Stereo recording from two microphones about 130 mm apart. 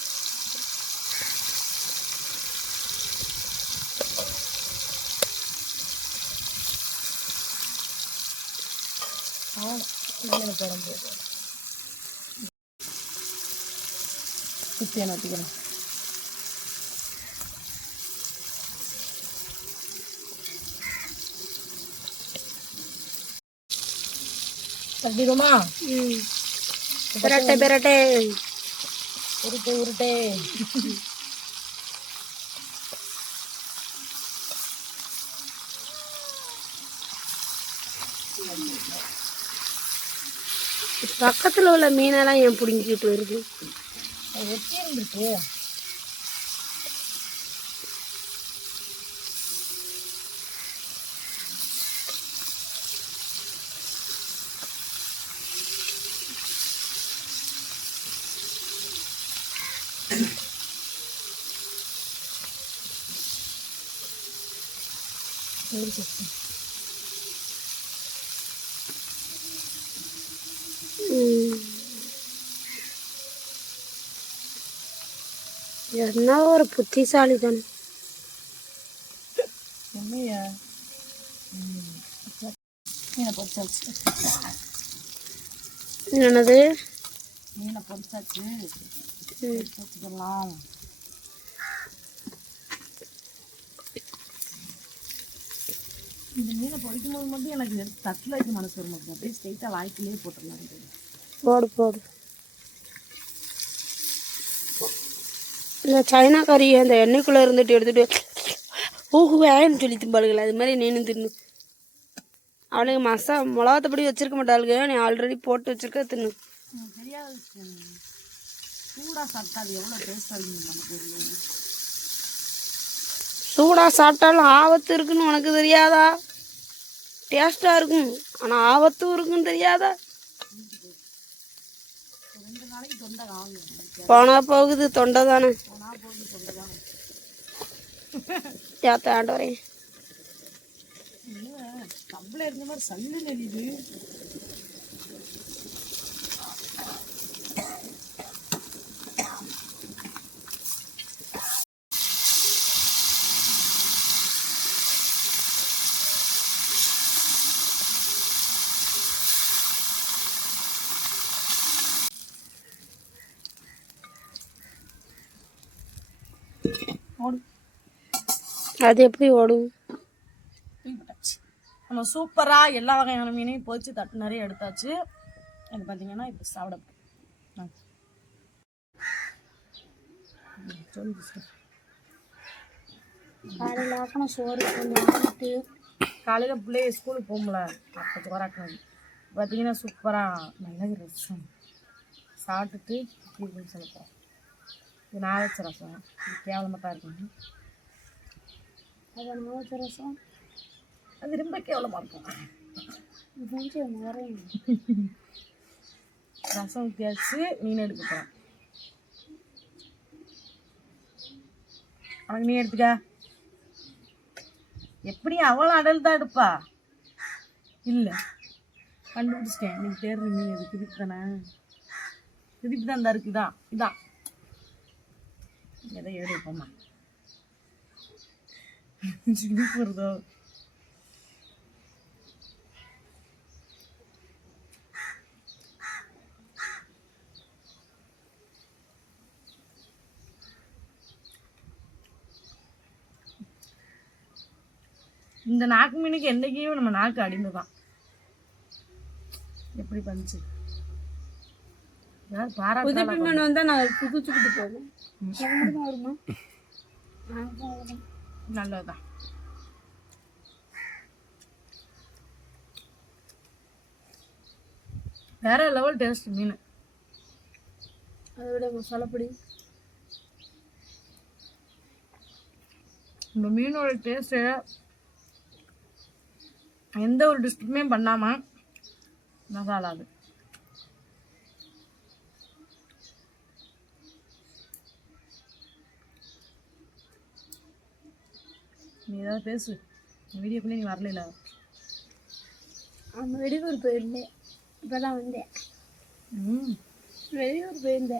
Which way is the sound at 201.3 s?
5° right (ahead or behind).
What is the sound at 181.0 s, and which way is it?
Speech, 15° right (ahead or behind).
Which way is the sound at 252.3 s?
15° right (ahead or behind).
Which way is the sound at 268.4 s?
15° left (ahead or behind).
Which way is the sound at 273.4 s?
15° right (ahead or behind).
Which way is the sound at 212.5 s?
10° right (ahead or behind).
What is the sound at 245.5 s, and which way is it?
A woman's voice, 15° right (ahead or behind).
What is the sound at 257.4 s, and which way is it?
Speech, 10° left (ahead or behind).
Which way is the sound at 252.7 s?
10° left (ahead or behind).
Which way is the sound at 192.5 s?
5° right (ahead or behind).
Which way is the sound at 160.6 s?
5° right (ahead or behind).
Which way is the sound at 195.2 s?
5° right (ahead or behind).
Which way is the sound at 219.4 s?
5° right (ahead or behind).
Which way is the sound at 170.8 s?
25° left (ahead or behind).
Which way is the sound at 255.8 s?
10° left (ahead or behind).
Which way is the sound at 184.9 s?
5° right (ahead or behind).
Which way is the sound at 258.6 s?
15° right (ahead or behind).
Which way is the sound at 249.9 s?
10° right (ahead or behind).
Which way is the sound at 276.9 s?
15° right (ahead or behind).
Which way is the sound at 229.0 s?
5° right (ahead or behind).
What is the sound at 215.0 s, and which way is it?
Speech, 5° right (ahead or behind).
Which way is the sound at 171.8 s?
20° left (ahead or behind).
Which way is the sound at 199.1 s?
5° left (ahead or behind).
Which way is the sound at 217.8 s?
10° right (ahead or behind).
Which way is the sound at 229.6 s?
10° right (ahead or behind).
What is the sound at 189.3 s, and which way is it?
Speech, 5° right (ahead or behind).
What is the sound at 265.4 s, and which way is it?
Speech, 20° right (ahead or behind).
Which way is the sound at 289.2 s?
15° right (ahead or behind).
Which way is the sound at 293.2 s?
10° left (ahead or behind).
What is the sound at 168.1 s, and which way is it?
Dishes, centre (ahead or behind).